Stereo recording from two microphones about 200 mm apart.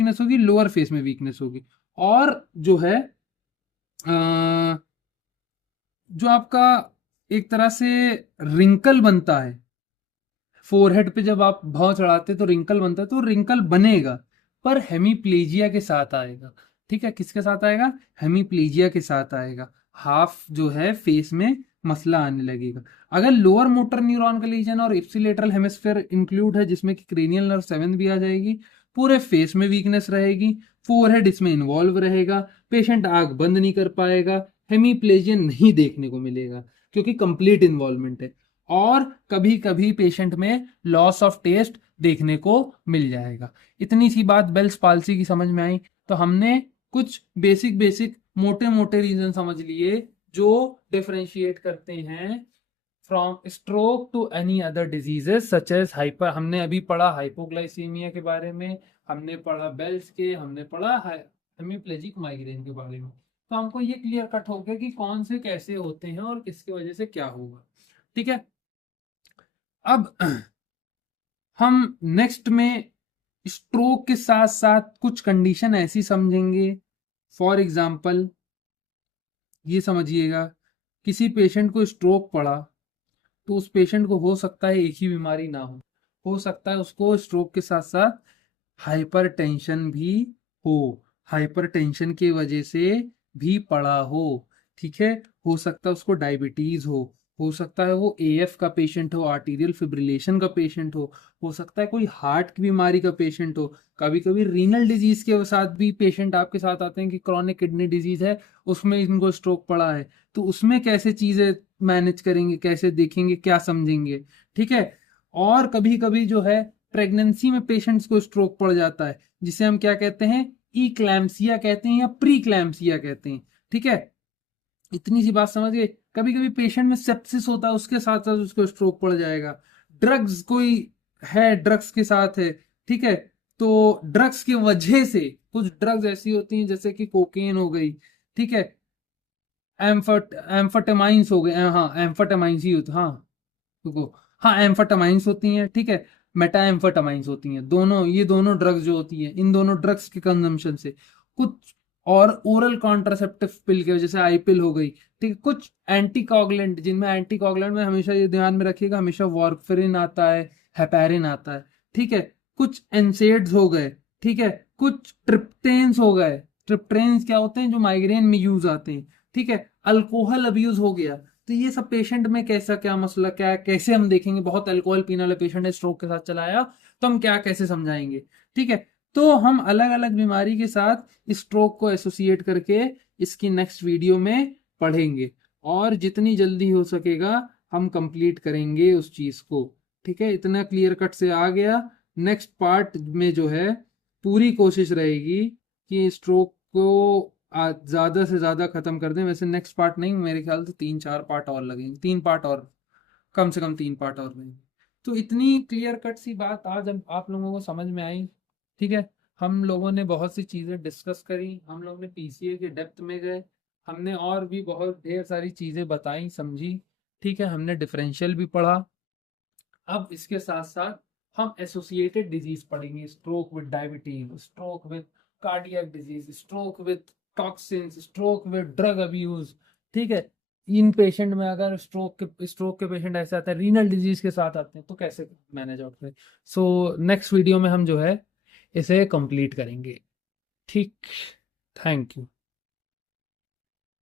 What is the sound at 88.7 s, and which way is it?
Speech, 55° left (ahead or behind).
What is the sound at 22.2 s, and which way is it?
Speech, 50° left (ahead or behind).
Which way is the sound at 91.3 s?
55° left (ahead or behind).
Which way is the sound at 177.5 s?
55° left (ahead or behind).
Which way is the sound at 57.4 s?
35° left (ahead or behind).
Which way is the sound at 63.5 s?
30° left (ahead or behind).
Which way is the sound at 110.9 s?
50° left (ahead or behind).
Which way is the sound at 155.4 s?
45° left (ahead or behind).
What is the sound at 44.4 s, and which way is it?
Speech, 55° left (ahead or behind).